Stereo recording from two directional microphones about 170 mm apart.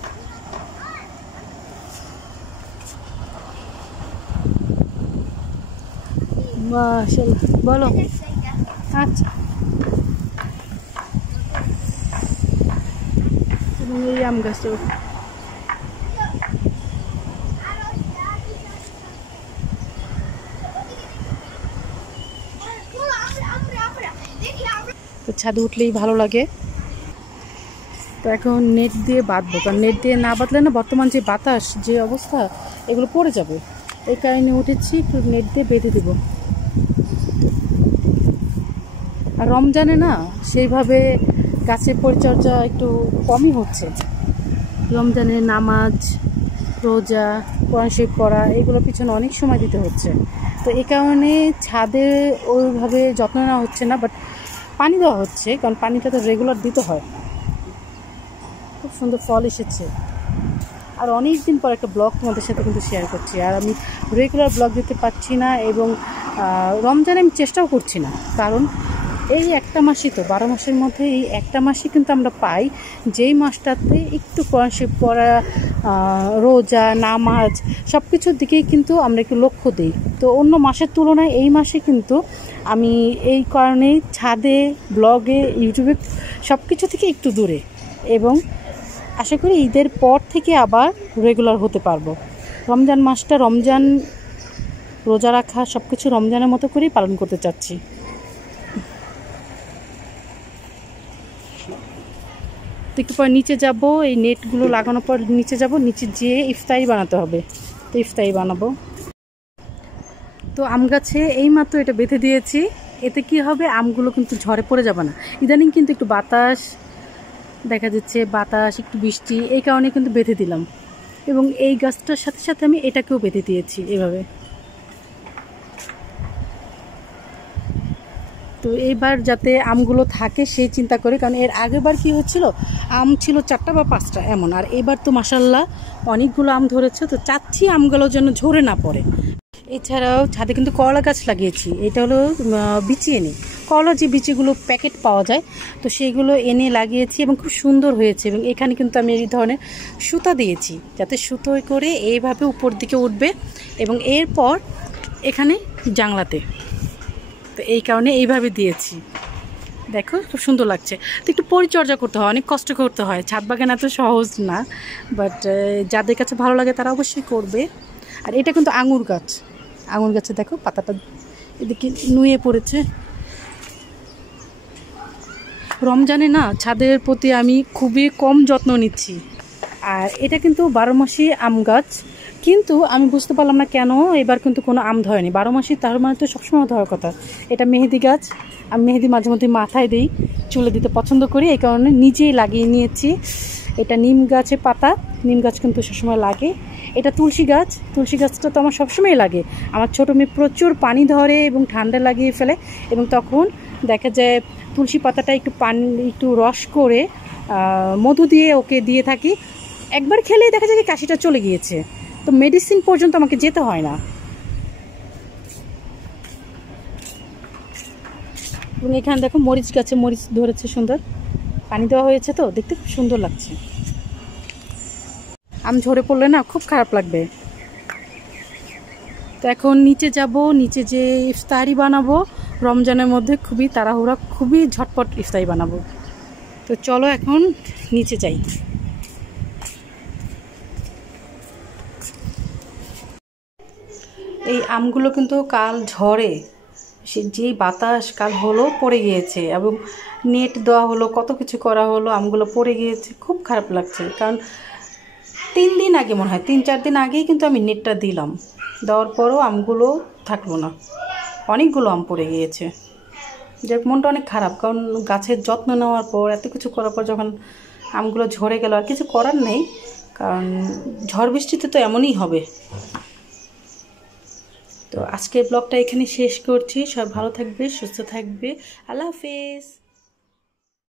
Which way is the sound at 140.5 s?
Centre (ahead or behind).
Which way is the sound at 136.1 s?
25° left (ahead or behind).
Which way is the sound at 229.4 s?
10° right (ahead or behind).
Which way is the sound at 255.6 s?
10° left (ahead or behind).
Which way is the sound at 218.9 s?
5° left (ahead or behind).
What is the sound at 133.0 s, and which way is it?
Speech, 50° left (ahead or behind).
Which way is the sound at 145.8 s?
10° left (ahead or behind).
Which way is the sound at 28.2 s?
15° left (ahead or behind).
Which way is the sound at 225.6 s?
20° left (ahead or behind).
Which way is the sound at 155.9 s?
30° left (ahead or behind).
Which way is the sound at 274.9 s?
Centre (ahead or behind).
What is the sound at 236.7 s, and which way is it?
Speech, 5° right (ahead or behind).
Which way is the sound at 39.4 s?
15° left (ahead or behind).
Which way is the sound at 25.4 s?
5° left (ahead or behind).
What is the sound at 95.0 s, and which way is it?
Speech, centre (ahead or behind).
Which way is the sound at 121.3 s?
5° left (ahead or behind).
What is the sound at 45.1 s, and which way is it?
Speech, 15° left (ahead or behind).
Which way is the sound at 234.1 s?
10° right (ahead or behind).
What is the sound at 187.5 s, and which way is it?
Speech, 15° left (ahead or behind).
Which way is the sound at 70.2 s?
20° left (ahead or behind).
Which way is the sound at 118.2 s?
10° left (ahead or behind).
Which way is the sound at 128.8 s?
15° left (ahead or behind).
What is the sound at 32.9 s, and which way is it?
Speech, 30° left (ahead or behind).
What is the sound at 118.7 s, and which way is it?
Speech, 25° left (ahead or behind).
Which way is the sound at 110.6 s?
15° left (ahead or behind).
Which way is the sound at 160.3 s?
10° left (ahead or behind).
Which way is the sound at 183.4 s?
15° left (ahead or behind).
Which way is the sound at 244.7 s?
5° left (ahead or behind).